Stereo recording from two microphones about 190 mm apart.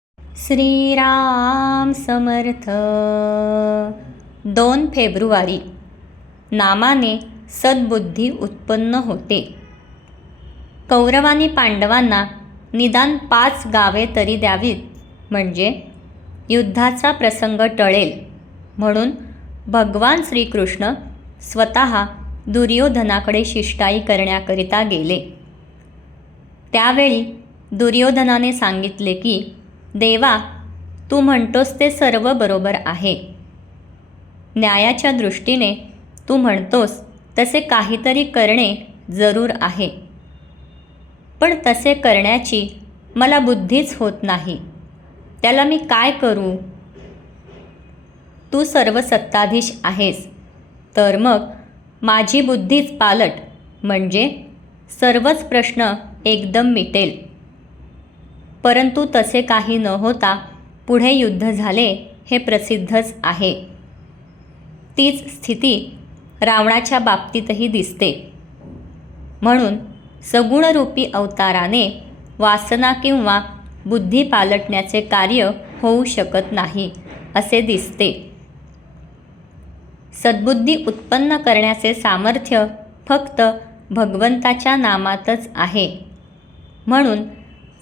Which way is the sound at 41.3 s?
10° left (ahead or behind).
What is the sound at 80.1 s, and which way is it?
A woman's voice, 10° left (ahead or behind).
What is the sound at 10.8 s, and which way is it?
A woman's voice, 15° left (ahead or behind).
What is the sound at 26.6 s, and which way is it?
A woman's voice, 15° left (ahead or behind).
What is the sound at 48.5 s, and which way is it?
A woman's voice, 15° left (ahead or behind).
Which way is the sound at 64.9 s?
10° left (ahead or behind).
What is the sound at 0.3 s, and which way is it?
A woman's voice, 20° left (ahead or behind).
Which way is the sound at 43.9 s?
15° left (ahead or behind).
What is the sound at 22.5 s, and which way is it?
A woman's voice, 10° left (ahead or behind).